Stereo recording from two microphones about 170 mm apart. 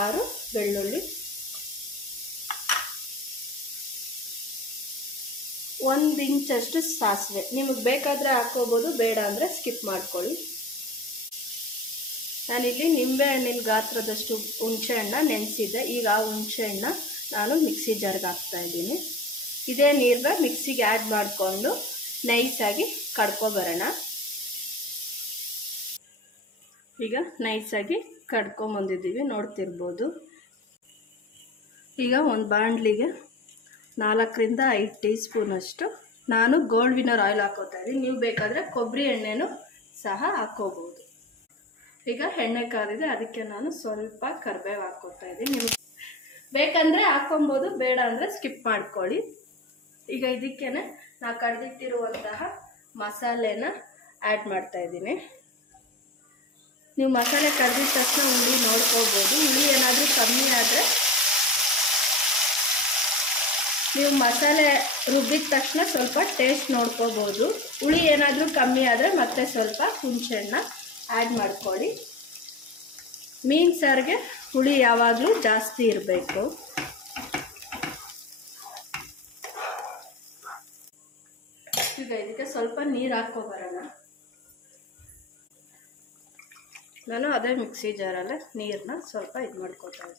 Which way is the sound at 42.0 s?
60° left (ahead or behind).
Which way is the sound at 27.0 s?
45° left (ahead or behind).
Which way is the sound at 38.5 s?
65° left (ahead or behind).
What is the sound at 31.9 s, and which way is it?
Speech, 55° left (ahead or behind).